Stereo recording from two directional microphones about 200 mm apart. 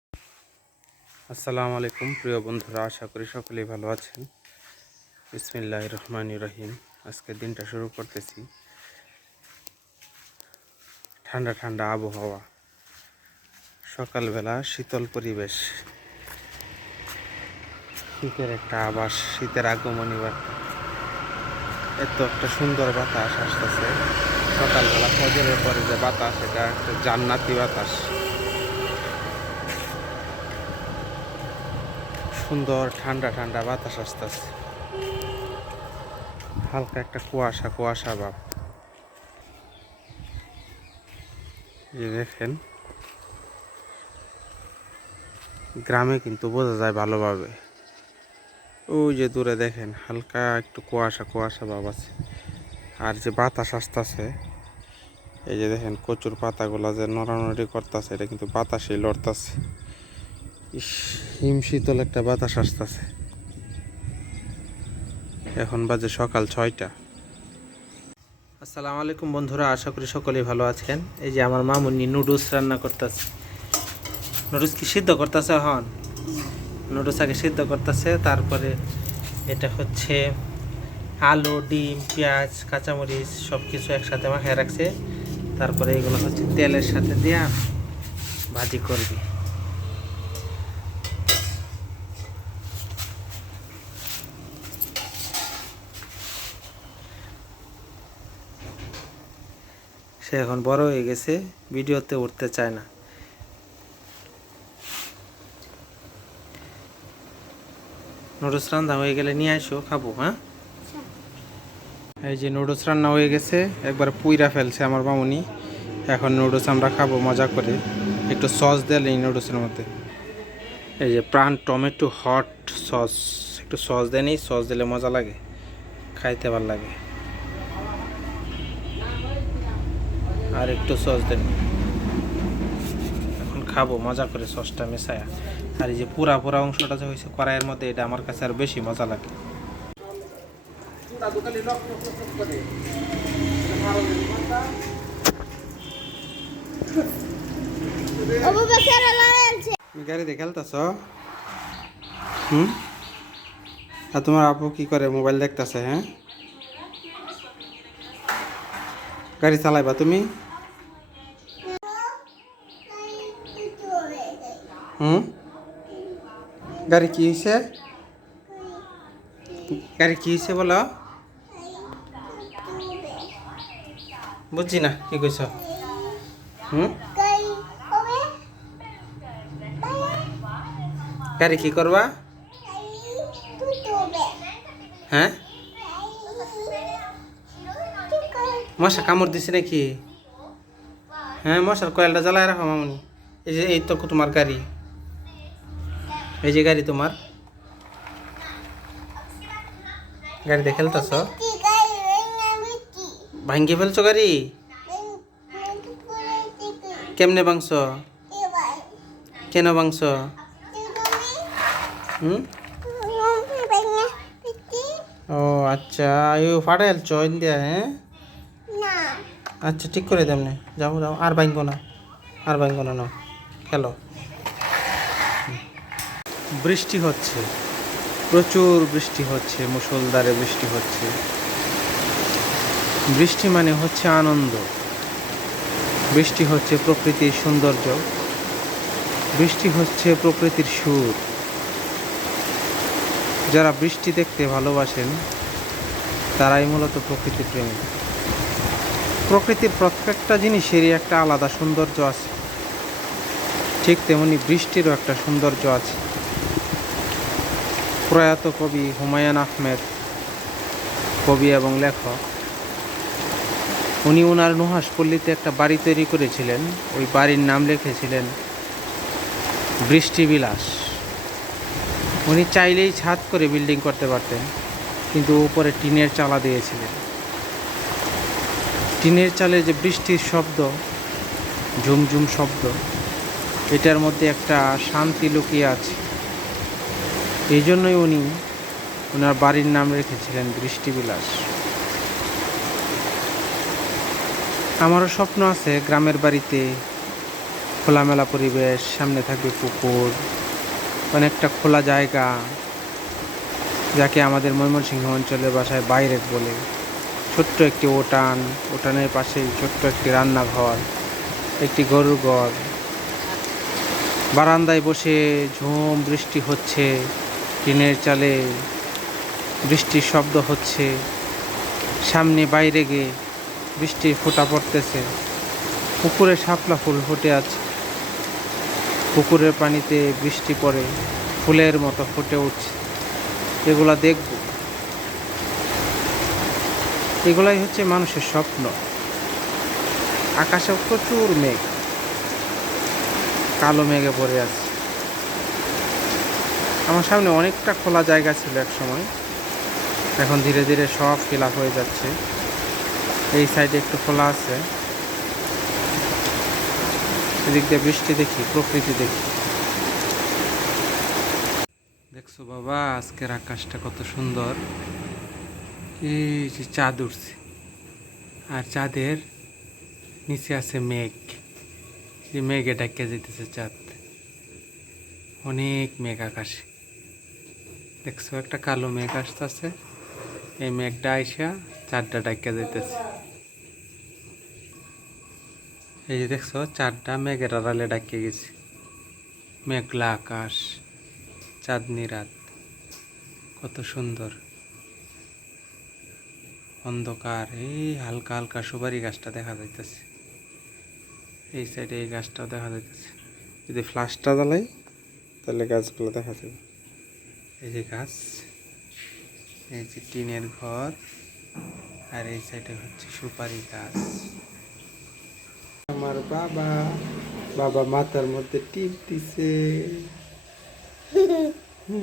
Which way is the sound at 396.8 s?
Centre (ahead or behind).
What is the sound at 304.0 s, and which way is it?
Speech, 5° left (ahead or behind).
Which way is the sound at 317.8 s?
Centre (ahead or behind).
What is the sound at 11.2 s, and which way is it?
Speech, 10° right (ahead or behind).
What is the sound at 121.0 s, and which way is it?
Speech, centre (ahead or behind).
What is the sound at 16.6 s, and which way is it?
Vehicle, 35° right (ahead or behind).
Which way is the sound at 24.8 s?
35° right (ahead or behind).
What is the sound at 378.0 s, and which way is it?
Speech, 5° right (ahead or behind).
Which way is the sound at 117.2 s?
Centre (ahead or behind).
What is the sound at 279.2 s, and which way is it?
Speech, centre (ahead or behind).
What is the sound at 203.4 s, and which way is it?
A man's voice, 5° right (ahead or behind).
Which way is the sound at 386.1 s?
5° right (ahead or behind).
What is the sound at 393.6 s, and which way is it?
Speech, centre (ahead or behind).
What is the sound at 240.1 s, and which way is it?
Speech, 5° left (ahead or behind).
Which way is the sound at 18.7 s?
5° right (ahead or behind).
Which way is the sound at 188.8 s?
5° right (ahead or behind).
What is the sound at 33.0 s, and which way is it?
Speech, centre (ahead or behind).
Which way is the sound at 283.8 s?
5° left (ahead or behind).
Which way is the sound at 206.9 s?
5° right (ahead or behind).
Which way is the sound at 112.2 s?
5° right (ahead or behind).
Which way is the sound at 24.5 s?
20° right (ahead or behind).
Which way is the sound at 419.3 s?
10° left (ahead or behind).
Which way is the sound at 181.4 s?
Centre (ahead or behind).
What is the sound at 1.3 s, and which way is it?
Speech, 10° right (ahead or behind).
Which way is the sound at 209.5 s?
Centre (ahead or behind).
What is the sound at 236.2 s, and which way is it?
Speech, 5° left (ahead or behind).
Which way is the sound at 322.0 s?
Centre (ahead or behind).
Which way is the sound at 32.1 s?
Centre (ahead or behind).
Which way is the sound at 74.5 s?
Centre (ahead or behind).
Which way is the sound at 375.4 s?
Centre (ahead or behind).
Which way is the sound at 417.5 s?
15° left (ahead or behind).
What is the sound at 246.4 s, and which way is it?
Speech, centre (ahead or behind).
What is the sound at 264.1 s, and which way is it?
Speech, 5° right (ahead or behind).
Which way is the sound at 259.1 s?
5° left (ahead or behind).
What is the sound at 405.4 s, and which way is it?
Speech, 25° left (ahead or behind).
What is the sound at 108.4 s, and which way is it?
Speech, centre (ahead or behind).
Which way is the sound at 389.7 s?
5° right (ahead or behind).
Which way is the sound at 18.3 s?
20° right (ahead or behind).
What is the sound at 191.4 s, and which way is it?
A man's voice, 10° right (ahead or behind).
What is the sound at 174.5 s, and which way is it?
Speech, centre (ahead or behind).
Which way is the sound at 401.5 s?
5° right (ahead or behind).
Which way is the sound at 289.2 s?
5° left (ahead or behind).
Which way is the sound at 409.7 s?
Centre (ahead or behind).